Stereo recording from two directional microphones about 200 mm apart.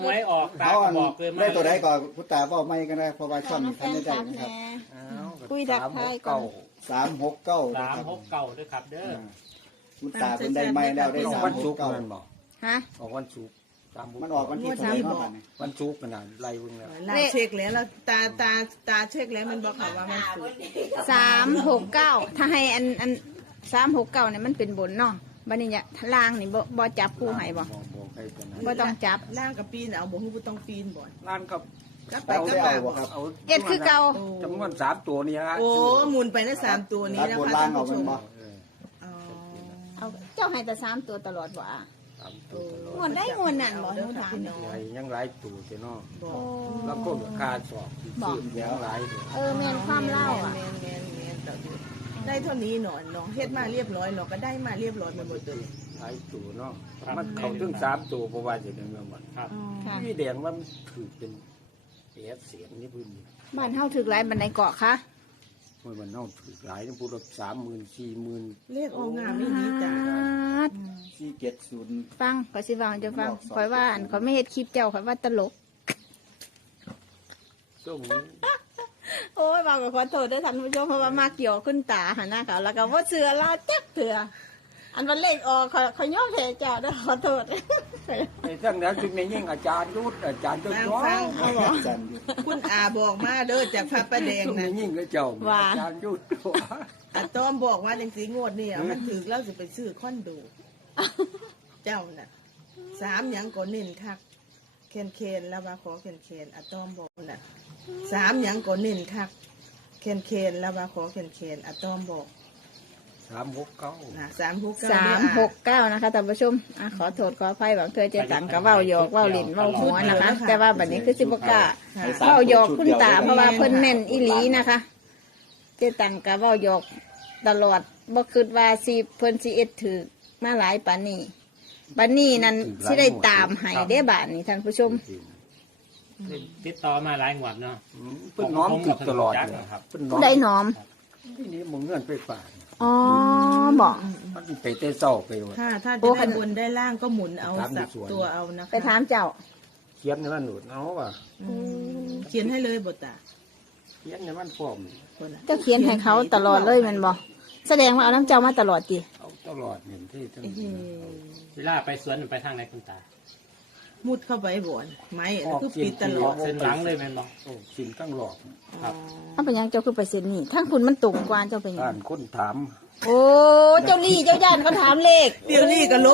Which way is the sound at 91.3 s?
40° left (ahead or behind).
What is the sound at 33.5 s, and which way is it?
A woman's voice, 50° left (ahead or behind).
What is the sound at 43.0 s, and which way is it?
A woman's voice, 30° left (ahead or behind).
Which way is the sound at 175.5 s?
50° right (ahead or behind).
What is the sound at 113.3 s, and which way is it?
Speech, 5° right (ahead or behind).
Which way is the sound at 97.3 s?
45° right (ahead or behind).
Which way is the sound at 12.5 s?
45° left (ahead or behind).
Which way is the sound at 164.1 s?
50° right (ahead or behind).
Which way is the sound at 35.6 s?
45° right (ahead or behind).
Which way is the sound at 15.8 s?
5° right (ahead or behind).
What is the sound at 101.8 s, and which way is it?
Speech, 45° right (ahead or behind).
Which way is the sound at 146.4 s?
45° right (ahead or behind).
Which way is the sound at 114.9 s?
45° left (ahead or behind).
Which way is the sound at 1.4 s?
40° left (ahead or behind).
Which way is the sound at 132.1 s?
50° left (ahead or behind).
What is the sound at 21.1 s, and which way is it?
A woman's voice, 45° left (ahead or behind).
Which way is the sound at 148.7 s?
20° left (ahead or behind).